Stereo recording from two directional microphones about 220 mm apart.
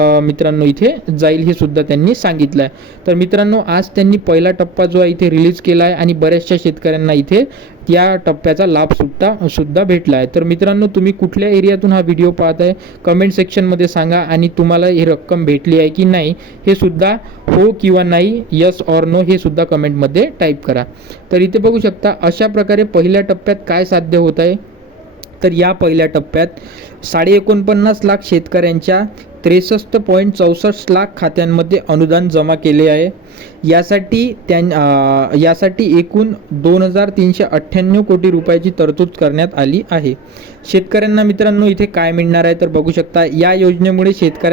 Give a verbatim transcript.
मित्रांनो इथे जाईल हे सुद्धा त्यांनी सांगितलं आहे। तर मित्रांनो आज त्यांनी पहिला टप्पा जो आहे इथे रिलीज केला आहे आणि बऱ्याचशा शेतकऱ्यांना इथे या टप्प्याचा लाभ सुद्धा सुद्धा भेटला आहे। तर मित्रांनो तुम्ही कुठल्या एरियातून हा व्हिडिओ पाहत आहे कमेंट सेक्शनमध्ये सांगा आणि तुम्हाला ही रक्कम भेटली आहे की नाही हे सुद्धा हो किंवा नाही यस ऑर नो हे सुद्धा कमेंटमध्ये टाईप करा। तर इथे बघू शकता अशा प्रकारे पहिल्या टप्प्यात काय साध्य होत आहे। तर या पहिल्या टप्प्यात साडे एकोणपन्नास लाख शेतकऱ्यांच्या त्रेसष्ट पॉईंट चौसष्ट लाख खात्यांमध्ये अनुदान जमा केले आहे। यासाठी त्यां यासाठी एकूण दोन हजार तीनशे अठ्ठ्याण्णव कोटी रुपयाची तरतूद करण्यात आली आहे। शेतकऱ्यांना मित्रांनो इथे काय मिळणार आहे तर बघू शकता या योजनेमुळे शेतकऱ्यांना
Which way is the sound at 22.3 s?
45° right (ahead or behind).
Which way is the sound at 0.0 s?
45° right (ahead or behind).